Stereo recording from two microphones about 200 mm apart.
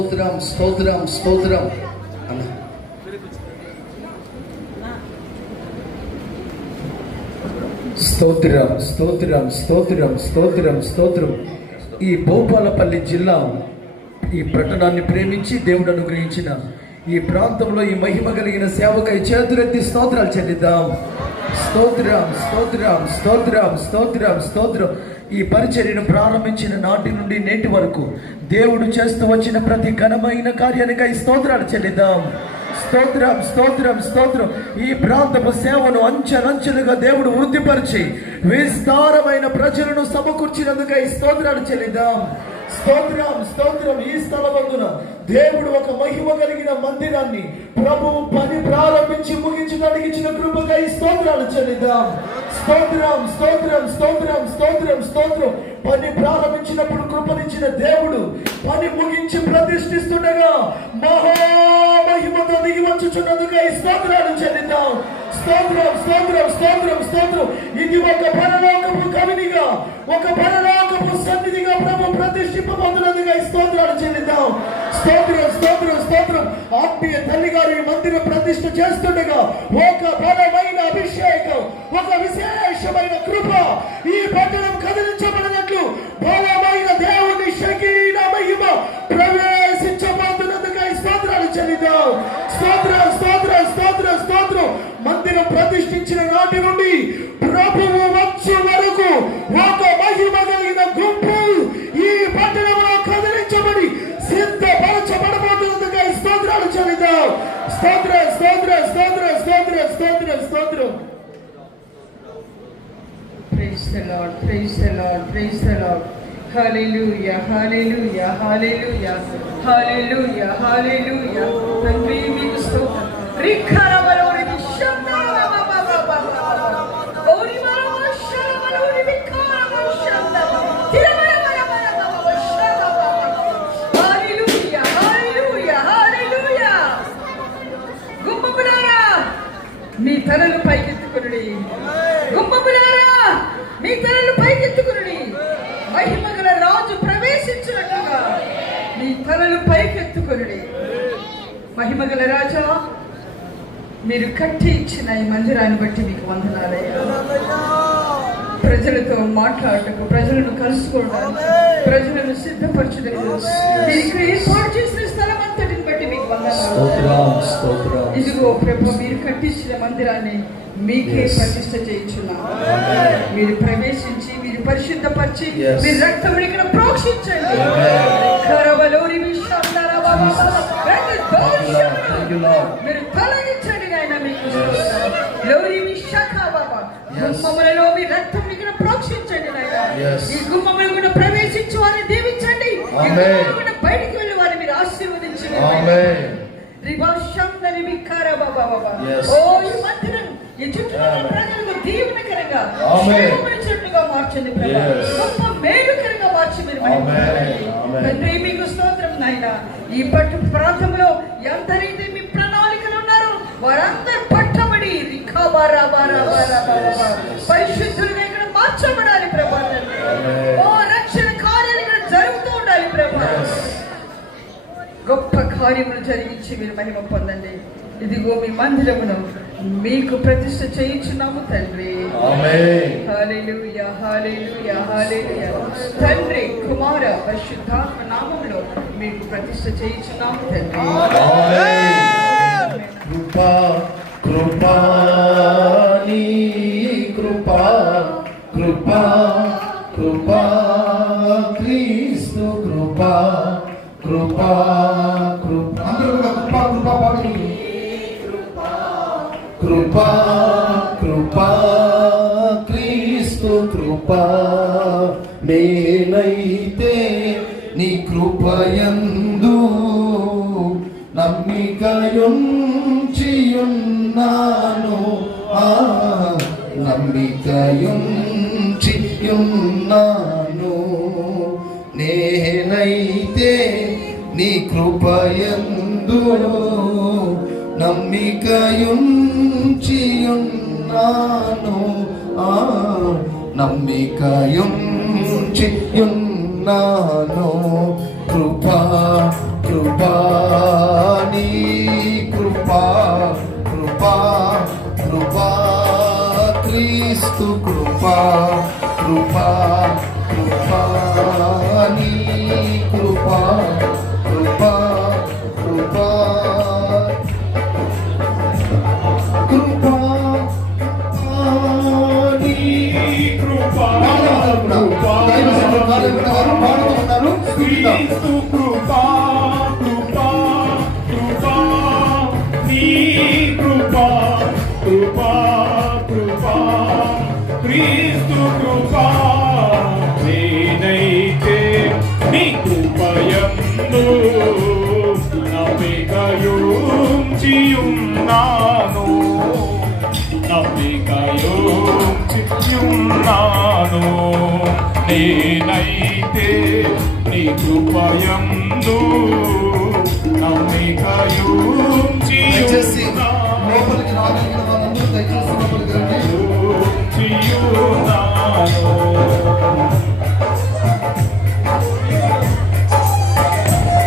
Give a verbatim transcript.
స్తోత్రం స్తోత్రం స్తోత్రం అన్న. స్తోత్రం స్తోత్రం స్తోత్రం స్తోత్రం స్తోత్రం. ఈ భూపాలపల్లి జిల్లా ఈ పట్టణాన్ని ప్రేమించి దేవుడు అనుగ్రహించిన ఈ ప్రాంతంలో ఈ మహిమ కలిగిన సేవకై చేతులెత్తి స్తోత్రాలు చెల్లిద్దాం. స్తోత్రం స్తోత్రం స్తోత్రం స్తోత్రం స్తోత్రం. ఈ పరిచర్యను ప్రారంభించిన నాటి నుండి నేటి వరకు దేవుడు చేస్తూ వచ్చిన ప్రతి ఘనమైన కార్యానికై స్తోత్రాలు చెల్లిద్దాం. స్తోత్రం స్తోత్రం స్తోత్రం. ఈ ప్రాంతపు సేవను అంచెలంచెలుగా దేవుడు వృద్ధిపరిచి విస్తారమైన ప్రజలను సమకూర్చినందుకై స్తోత్రాలు చెల్లిద్దాం. స్తోత్రం స్తోత్రం. ఈ స్థలమందున దేవుడు ఒక మహిమ కలిగిన మందిరాన్ని ప్రభువు పని ప్రారంభించి ముగించడానికి ఇచ్చిన కృపకై స్తోత్రాలు చెల్లిద్దాం. స్తోత్రం స్తోత్రం స్తోత్రం స్తోత్రం స్తోత్రం. పని ప్రారంభించినప్పుడు కృపనిచ్చిన దేవుడు పని ముగించి ప్రతిష్ఠిస్తుండగా మహామహిమతో దిగి వచ్చుచున్నందుకై స్తోత్రాలు చెల్లిద్దాం. స్తోత్రం స్తోత్రం స్తోత్రం స్తోత్రం. ఇది ఒక పరలోకపు కవినిగా ఒక పరలోకపు సన్నిధిగా ప్రభు ప్రతిష్ఠింపబోతున్నందుకై స్తోత్రాలు చెల్లిద్దాం. స్తోత్రం స్తోత్రం స్తోత్రం. ఆత్మీయ తల్లి గారు ఈ మందిర ప్రతిష్ఠ చేస్తుండగా ఒక బలమైన అభిషేకం ఒక విశేషమైన కృప ఈ పట్టణం కదిలించబడినట్లు బలమైన దేవుని షకీన మహిమ ప్రవేశించబోతున్నందుకై స్తోత్రాలు చెల్లిద్దాం. స్తోత్రం స్తోత్రం స్తోత్రం స్తోత్రం. మందిరం ప్రతిష్ఠించిన నాటి నుండి ప్రభువు వచ్చే వరకు ఒక మహిమ కలిగిన గుంపు ఈ పట్టణంలో కదిలించబడి సిద్ధపరచబడబోతున్నందుకై స్తోత్రాలు చెల్లిద్దాం. స్తోత్రం స్తోత్రం స్తోత్రం స్తోత్రం స్తోత్రం స్తోత్రం. Praise the Lord, praise the Lord, praise the Lord. Hallelujah, hallelujah, hallelujah, hallelujah, hallelujah. తండ్రి మీకు స్తోత్రం. రిఖరవలోని విషందరవ బాబా బాబా ఓరి మరవ శరవలోని వికారవ శందవ తిరమర మర మర బాబా శరవ హల్లెలూయా హల్లెలూయా హల్లెలూయా. గుమ్మపులారా మీ తలలు పైకెత్తుకునుడి. గుమ్మపులారా మీ తలలు పైకెత్తుకునుడి. మహిమగల రాజు ప్రవేశించినట్లుగా మీ తలలు పైకెత్తుకునుడి. మహిమగల రాజా, మీరు కట్టి ఇచ్చిన ఈ మందిరాన్ని బట్టి మీకు వందనాలయ్యా. ప్రజలతో మాట్లాడటకు, ప్రజలను కలుసుకోవడానికి, ప్రజలను సిద్ధపరచడానికి ఏర్పాటు చేసిన స్థలం అంతటిని బట్టి మీకు వందనాలు. ఇదిగో ప్రభు, మీరు కట్టించిన మందిరాన్ని మీకే ప్రతిష్ఠ చేయించున్నాం. మీరు ప్రవేశించి, మీరు పరిశుద్ధపరిచి, మీరు రక్తం ఇక్కడ ప్రోక్షించండి. మీరు తొలగించండి నాయన. మీకు లోరి విశాఖ బాబా గుమ్మములలో మీ రక్తం ఇక్కడ ప్రోక్షించండి నాయన. ఈ గుమ్మములు కూడా ప్రవేశించి వారిని దీవించండి. బయటికి వెళ్ళి వారిని మీరు ఆశీర్వదించండి. దీవెనకరంగా క్షేమపరిచేట్టుగా మార్చండి ప్రభా, గొప్ప మేలుకరంగా మార్చి మీరు తండ్రి మీకు స్తోత్రం నాయన. ఈ పట్టు ప్రాంతంలో ఎంతరైతే మీ ప్రణాళికలు ఉన్నారో వారందరూ పట్టబడి పరిశుద్ధులుగా ఇక్కడ మార్చబడాలి ప్రభా. ఓ రక్షణ కార్యాలు ఇక్కడ జరుగుతూ ఉండాలి ప్రభా. గొప్ప కార్యములు జరిగించి మీరు మహిమ పొందండి. ఇదిగో మీ మందిరమును మీకు ప్రతిష్ఠ చేయించున్నాము తండ్రి. హల్లెలూయా హల్లెలూయా హల్లెలూయా. తండ్రి కుమార పరిశుద్ధాత్మ నామములో మీకు ప్రతిష్ఠ చేయించున్నాము తండ్రి. కృపా కృపా నీ కృపా కృపా కృపా క్రీస్తు కృపా కృపా కృపా కృపా కృపా కృపా కృపా క్రీస్తు కృపా నేనైతే నీ కృపయందు నమ్మికయుంచియున్నాను ఆ నమ్మికయుంచియున్నాను నేనైతే నీ కృపయందు నమ్మికయుంచియున్నాను ఆ నమ్మికయుంచియున్నాను. కృపా కృపా నీ కృపా కృపా కృపా క్రీస్తు కృపా కృపా కృపా నీ కృపా కృపా కృపా కృపా నీ కృపా పాడుతున్నారు. క్రీస్తు కృపా కృపా కృపా నీ కృపా కృపా కృపా క్రీస్తు కృపా నేనైతే నీ కృపయందు నమ్మికయుంచియున్నాను నమ్మికయుంచియున్నాను నేనైతే నీ కృపయందు నమ్మికయుంచియున్నాను.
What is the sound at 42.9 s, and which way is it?
A man's voice, 40° left (ahead or behind).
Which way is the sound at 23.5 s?
60° left (ahead or behind).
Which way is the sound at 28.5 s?
60° left (ahead or behind).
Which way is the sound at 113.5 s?
50° left (ahead or behind).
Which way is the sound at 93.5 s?
40° left (ahead or behind).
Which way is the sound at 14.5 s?
60° left (ahead or behind).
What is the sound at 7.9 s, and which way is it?
A man's voice, 55° left (ahead or behind).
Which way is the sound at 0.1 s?
50° left (ahead or behind).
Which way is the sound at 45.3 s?
45° left (ahead or behind).